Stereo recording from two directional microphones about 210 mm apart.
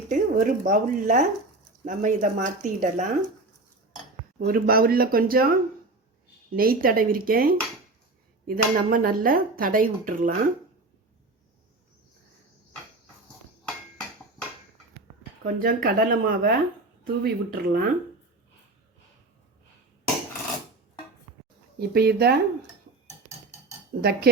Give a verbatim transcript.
ஒரு பவுலில் நம்ம இதை மாற்றிடலாம். ஒரு பவுலில் கொஞ்சம் நெய் தடவிருக்கேன். இதை நம்ம நல்லா தடவி விட்டுடலாம். கொஞ்சம் கடலை மாவை தூவி விட்டுடலாம். இப்போ இதை இந்த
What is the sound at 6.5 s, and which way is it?
Speech, 45° right (ahead or behind).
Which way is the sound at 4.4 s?
45° right (ahead or behind).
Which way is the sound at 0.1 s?
35° right (ahead or behind).